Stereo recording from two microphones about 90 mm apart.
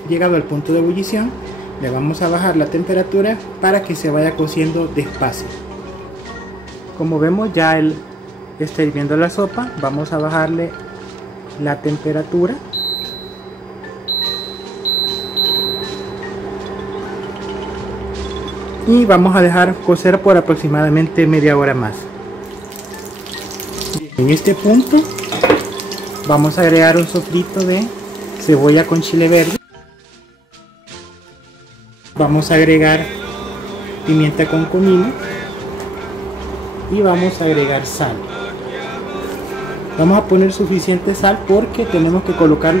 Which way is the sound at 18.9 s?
25° left (ahead or behind).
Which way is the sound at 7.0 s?
35° left (ahead or behind).